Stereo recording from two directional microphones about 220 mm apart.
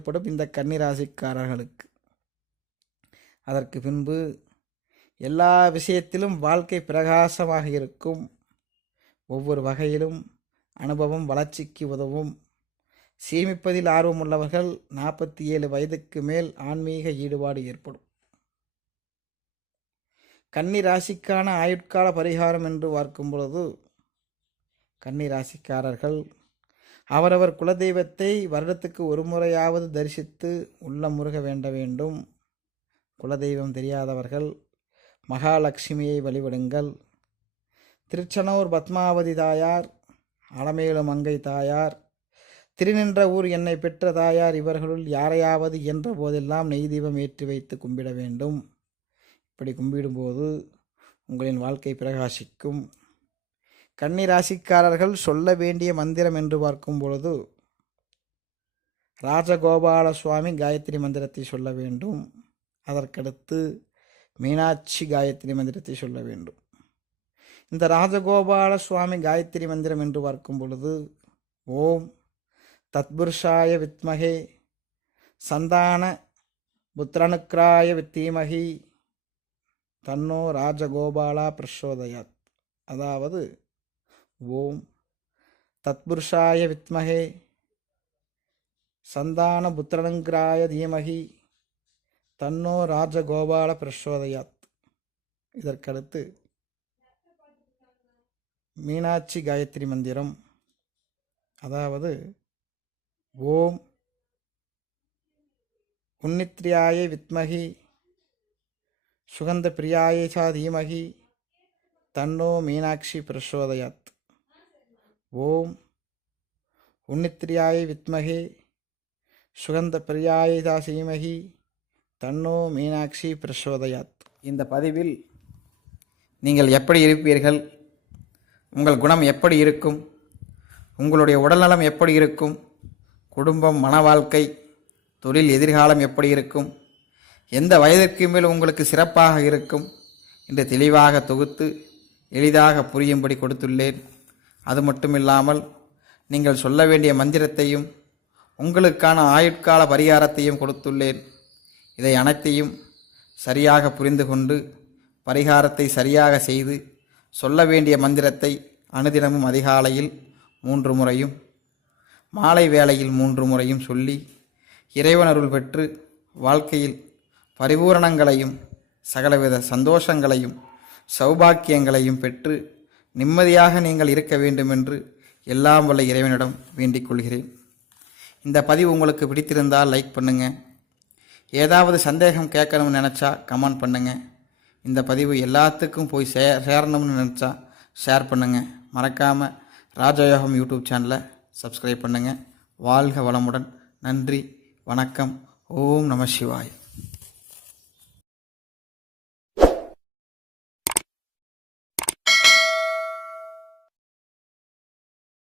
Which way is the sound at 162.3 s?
55° left (ahead or behind).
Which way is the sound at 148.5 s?
45° left (ahead or behind).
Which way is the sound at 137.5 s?
50° left (ahead or behind).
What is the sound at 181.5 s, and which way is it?
A man's voice, 50° left (ahead or behind).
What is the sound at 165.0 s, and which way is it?
A man's voice, 50° left (ahead or behind).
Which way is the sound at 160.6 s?
45° left (ahead or behind).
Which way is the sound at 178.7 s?
55° left (ahead or behind).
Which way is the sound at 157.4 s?
50° left (ahead or behind).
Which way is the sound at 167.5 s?
55° left (ahead or behind).